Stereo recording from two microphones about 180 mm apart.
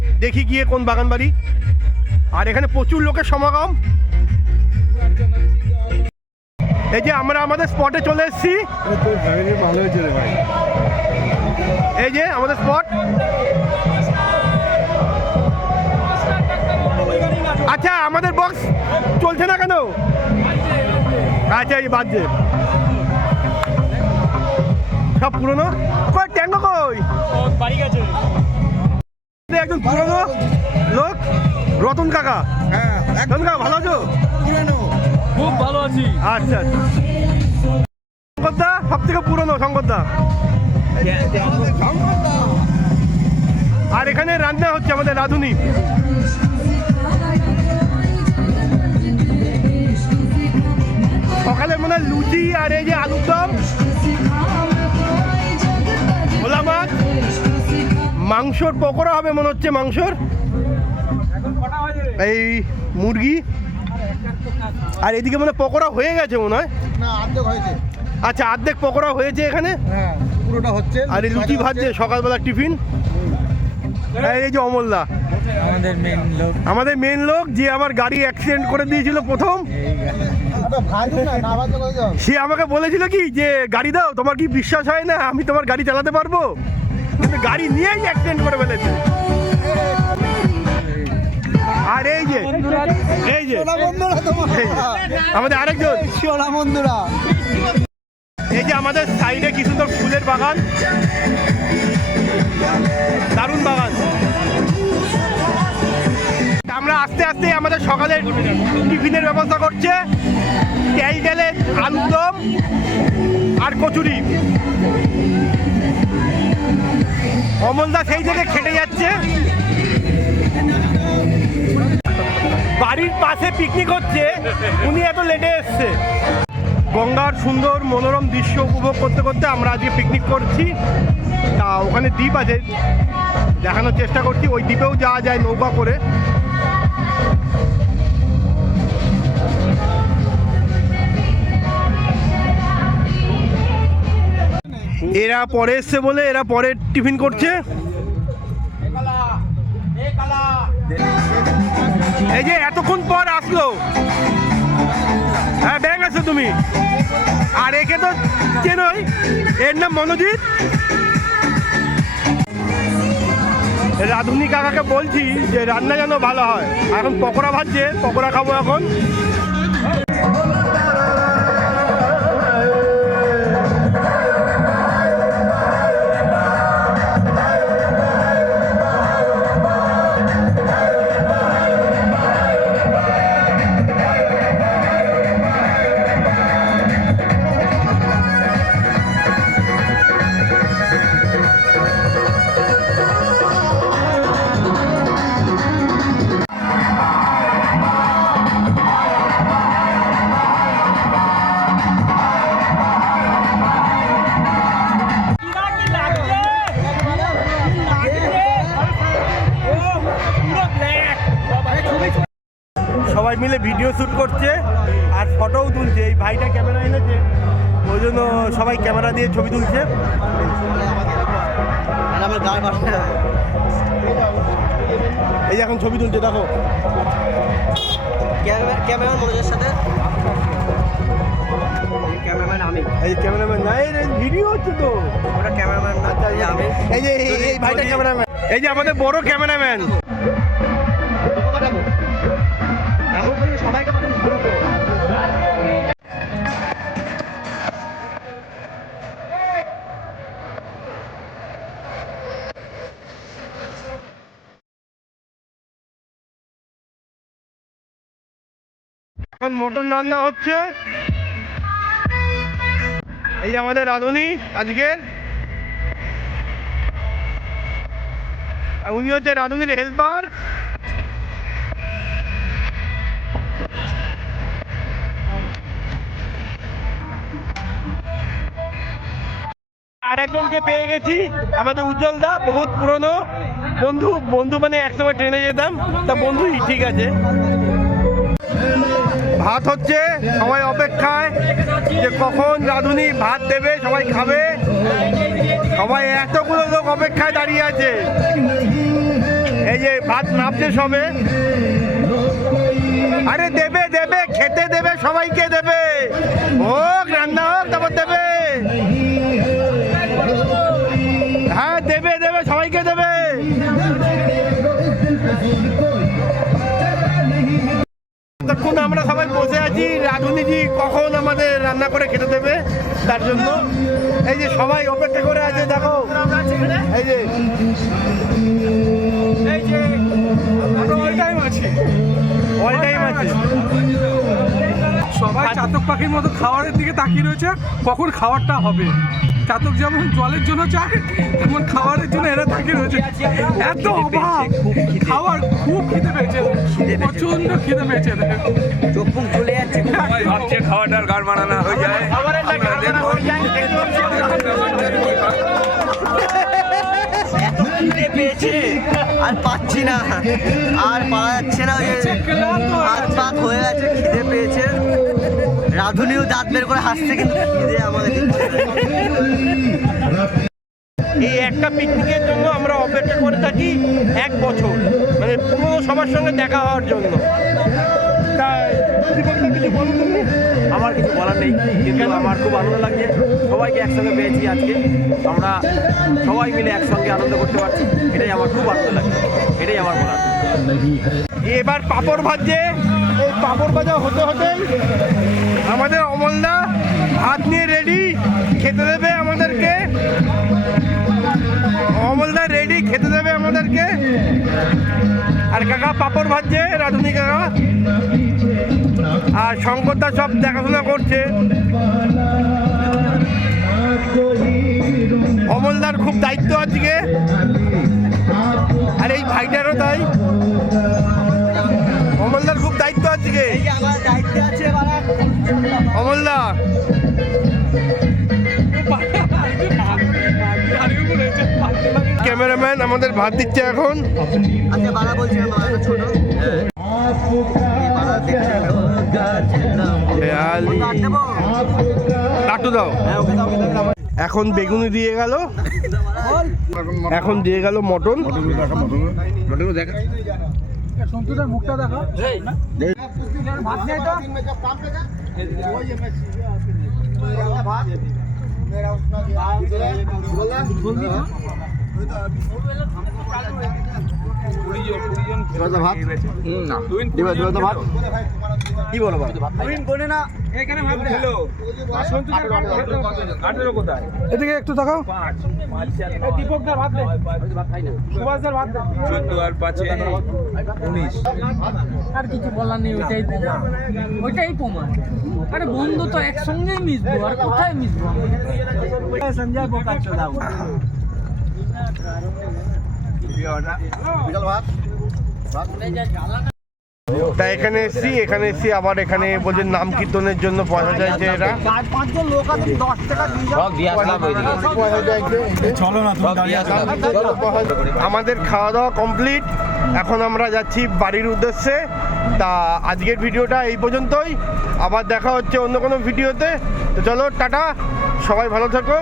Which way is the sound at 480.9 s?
70° right (ahead or behind).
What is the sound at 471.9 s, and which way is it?
Speech, 65° right (ahead or behind).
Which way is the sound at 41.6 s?
50° left (ahead or behind).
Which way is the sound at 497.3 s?
10° right (ahead or behind).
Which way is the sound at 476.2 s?
45° right (ahead or behind).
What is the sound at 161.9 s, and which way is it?
Music, 50° right (ahead or behind).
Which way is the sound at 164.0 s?
5° right (ahead or behind).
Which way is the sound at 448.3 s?
65° right (ahead or behind).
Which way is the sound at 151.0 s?
70° right (ahead or behind).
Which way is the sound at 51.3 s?
15° right (ahead or behind).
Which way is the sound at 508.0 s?
10° right (ahead or behind).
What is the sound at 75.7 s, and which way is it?
Speech, 60° right (ahead or behind).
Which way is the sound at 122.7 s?
5° left (ahead or behind).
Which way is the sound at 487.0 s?
65° right (ahead or behind).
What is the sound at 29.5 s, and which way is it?
Speech, 10° right (ahead or behind).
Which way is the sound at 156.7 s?
50° right (ahead or behind).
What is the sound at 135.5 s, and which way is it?
Speech, 15° left (ahead or behind).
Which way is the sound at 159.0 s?
80° right.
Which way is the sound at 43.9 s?
10° right (ahead or behind).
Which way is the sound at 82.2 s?
15° right (ahead or behind).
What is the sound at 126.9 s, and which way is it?
A man's voice, 10° right (ahead or behind).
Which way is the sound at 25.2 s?
10° right (ahead or behind).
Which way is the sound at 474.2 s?
5° right (ahead or behind).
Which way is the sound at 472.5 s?
80° right.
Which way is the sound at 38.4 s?
10° right (ahead or behind).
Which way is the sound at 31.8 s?
20° right (ahead or behind).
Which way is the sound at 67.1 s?
30° right (ahead or behind).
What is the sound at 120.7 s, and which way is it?
Music, 90° right.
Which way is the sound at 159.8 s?
20° right (ahead or behind).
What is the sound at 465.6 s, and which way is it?
Speech, 45° left (ahead or behind).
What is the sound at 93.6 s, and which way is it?
Speech, 20° right (ahead or behind).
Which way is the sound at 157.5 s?
15° right (ahead or behind).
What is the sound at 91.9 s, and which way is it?
Music, 15° right (ahead or behind).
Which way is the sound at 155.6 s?
15° right (ahead or behind).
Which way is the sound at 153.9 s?
60° right (ahead or behind).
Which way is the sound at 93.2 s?
40° right (ahead or behind).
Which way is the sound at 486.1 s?
20° left (ahead or behind).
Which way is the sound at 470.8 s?
50° right (ahead or behind).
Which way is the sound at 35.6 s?
Centre (ahead or behind).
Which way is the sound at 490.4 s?
5° left (ahead or behind).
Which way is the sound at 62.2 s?
5° right (ahead or behind).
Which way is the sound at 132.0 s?
Centre (ahead or behind).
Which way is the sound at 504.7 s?
25° left (ahead or behind).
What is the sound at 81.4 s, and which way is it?
Speech, 10° left (ahead or behind).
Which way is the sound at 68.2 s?
Centre (ahead or behind).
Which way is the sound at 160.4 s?
80° right.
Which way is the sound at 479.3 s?
85° right.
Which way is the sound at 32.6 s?
75° right (ahead or behind).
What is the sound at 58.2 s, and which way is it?
A man's voice, centre (ahead or behind).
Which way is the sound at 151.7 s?
40° right (ahead or behind).